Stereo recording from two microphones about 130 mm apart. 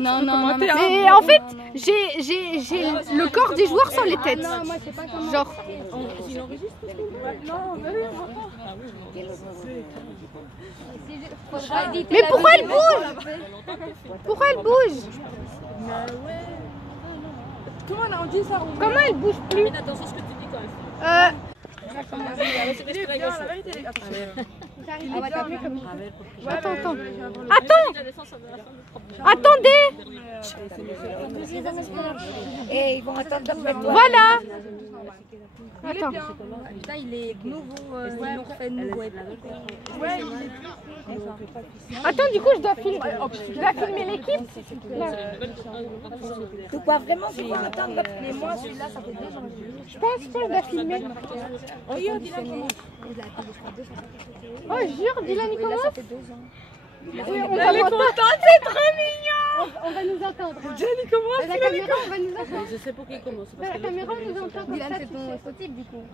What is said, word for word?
Non, non, non, mais en fait, j'ai le corps des joueurs sans les têtes. Non, moi, c'est pas comment. Genre. Il enregistre? Non, mais oui, mais pourquoi elle bouge? Pourquoi elle bouge? Comment on dit ça? Comment elle bouge plus? Attention à ce que tu dis quand même. Euh. Attends, attends. Attends. Attendez. Et ils vont attendre. Voilà. Attends. Putain, il est nouveau. Ils l'ont fait nouveau. Ouais. Attends, du coup, je dois filmer. Je dois filmer l'équipe. Tu crois vraiment qu'ils vont attendre? Mais moi, celui-là, ça fait deux ans. Je pense que je dois filmer. Oh, oh, jure, Dylan, il commence. Ça fait deux ans. Oui, on Elle est contente, c'est trop mignon. On, on va nous entendre. Dylan, il commence. La caméra, on va nous entendre. Je sais pour qui il commence. La caméra, on nous entend. Dylan, c'est ton type, du coup.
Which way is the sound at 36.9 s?
30° right (ahead or behind).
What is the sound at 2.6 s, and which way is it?
Speech, 60° left (ahead or behind).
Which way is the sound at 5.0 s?
40° left (ahead or behind).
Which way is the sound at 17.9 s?
25° left (ahead or behind).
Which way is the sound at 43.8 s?
10° left (ahead or behind).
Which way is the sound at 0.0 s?
40° left (ahead or behind).